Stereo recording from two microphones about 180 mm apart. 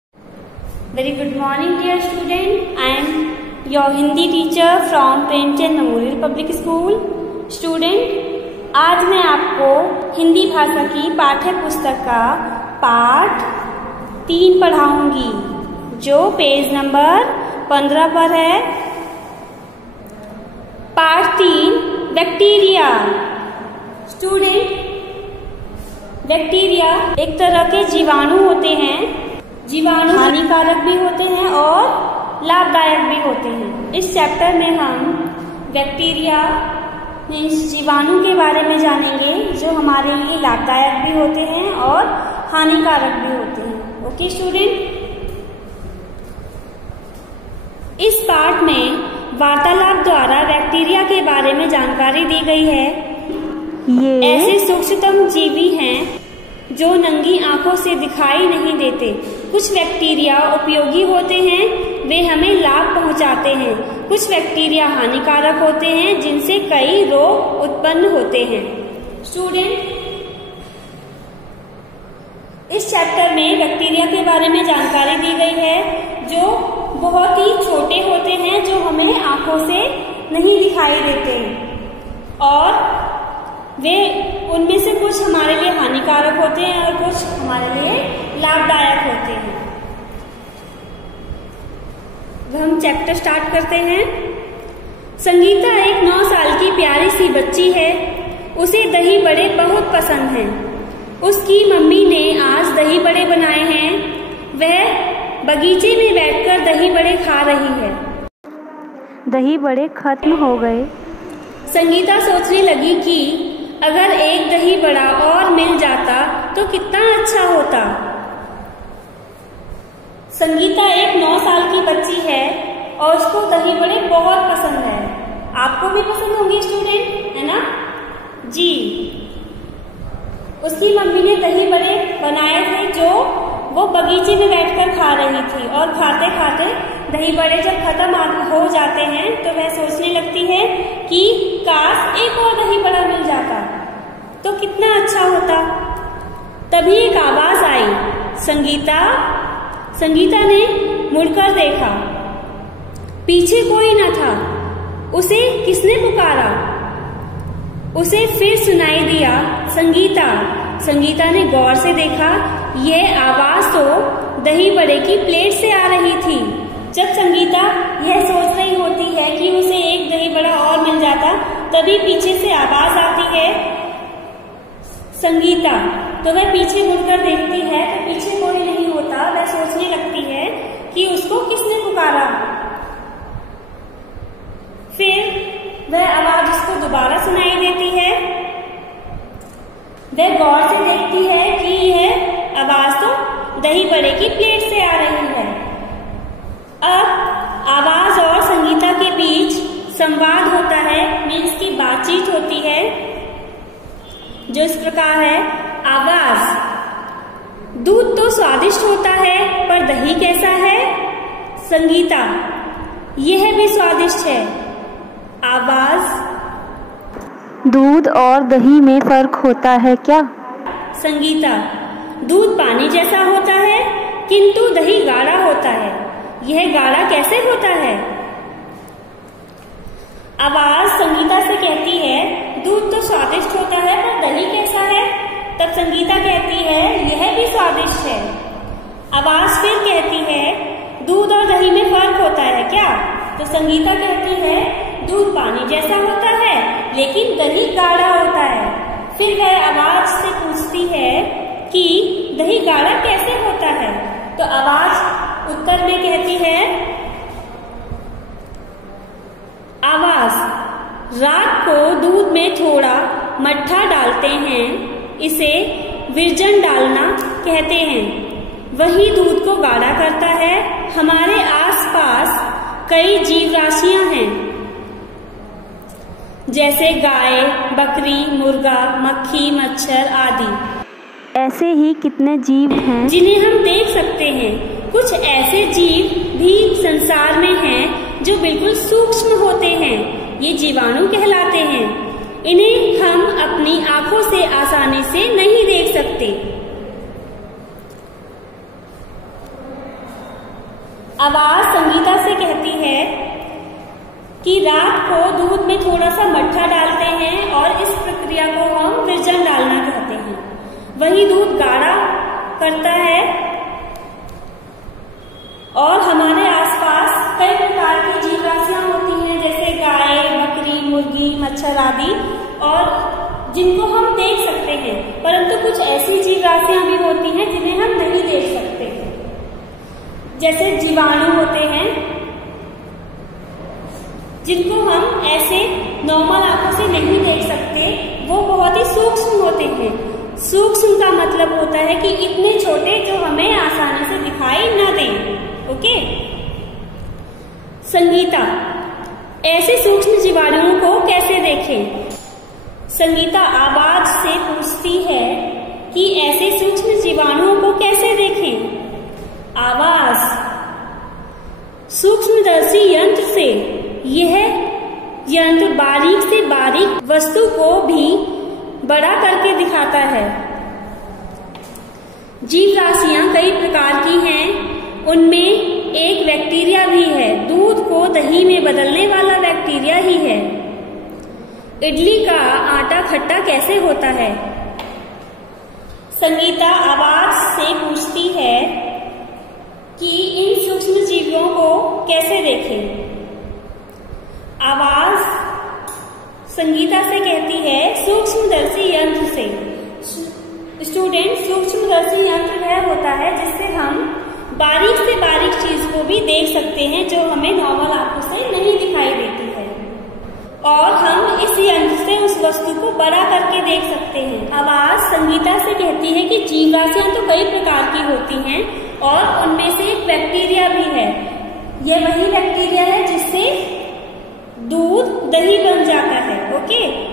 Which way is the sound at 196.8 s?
35° left (ahead or behind).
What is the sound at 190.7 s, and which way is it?
Music, 20° left (ahead or behind).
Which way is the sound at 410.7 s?
45° left (ahead or behind).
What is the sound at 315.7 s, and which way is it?
A man's voice, 30° left (ahead or behind).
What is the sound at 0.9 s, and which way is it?
A woman's voice, centre (ahead or behind).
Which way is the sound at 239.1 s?
35° left (ahead or behind).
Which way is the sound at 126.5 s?
25° left (ahead or behind).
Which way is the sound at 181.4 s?
20° left (ahead or behind).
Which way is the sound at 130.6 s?
20° left (ahead or behind).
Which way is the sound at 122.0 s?
10° left (ahead or behind).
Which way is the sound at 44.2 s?
25° left (ahead or behind).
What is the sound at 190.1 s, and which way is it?
A woman's voice, 30° left (ahead or behind).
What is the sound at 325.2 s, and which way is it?
A woman's voice, 35° left (ahead or behind).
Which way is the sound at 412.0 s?
40° left (ahead or behind).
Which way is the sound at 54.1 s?
40° left (ahead or behind).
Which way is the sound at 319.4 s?
30° left (ahead or behind).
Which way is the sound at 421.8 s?
15° left (ahead or behind).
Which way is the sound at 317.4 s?
30° left (ahead or behind).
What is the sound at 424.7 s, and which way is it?
A woman's voice, 35° left (ahead or behind).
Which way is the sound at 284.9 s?
40° left (ahead or behind).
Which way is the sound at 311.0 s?
40° left (ahead or behind).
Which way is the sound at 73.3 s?
30° left (ahead or behind).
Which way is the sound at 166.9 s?
35° left (ahead or behind).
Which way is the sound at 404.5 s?
40° left (ahead or behind).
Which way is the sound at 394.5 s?
45° left (ahead or behind).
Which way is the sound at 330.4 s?
20° left (ahead or behind).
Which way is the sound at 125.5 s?
10° left (ahead or behind).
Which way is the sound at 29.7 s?
30° left (ahead or behind).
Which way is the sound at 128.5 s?
40° left (ahead or behind).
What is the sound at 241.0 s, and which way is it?
A woman's voice, 45° left (ahead or behind).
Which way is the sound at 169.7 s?
35° left (ahead or behind).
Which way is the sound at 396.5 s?
45° left (ahead or behind).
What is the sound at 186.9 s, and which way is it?
A woman's voice, 35° left (ahead or behind).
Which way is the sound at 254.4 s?
20° left (ahead or behind).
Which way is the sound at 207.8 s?
45° left (ahead or behind).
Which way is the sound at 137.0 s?
10° left (ahead or behind).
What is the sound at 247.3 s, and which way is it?
A woman's voice, 20° left (ahead or behind).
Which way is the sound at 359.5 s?
30° left (ahead or behind).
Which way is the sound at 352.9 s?
45° left (ahead or behind).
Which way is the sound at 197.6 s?
30° left (ahead or behind).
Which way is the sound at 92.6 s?
40° left (ahead or behind).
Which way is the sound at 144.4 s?
35° left (ahead or behind).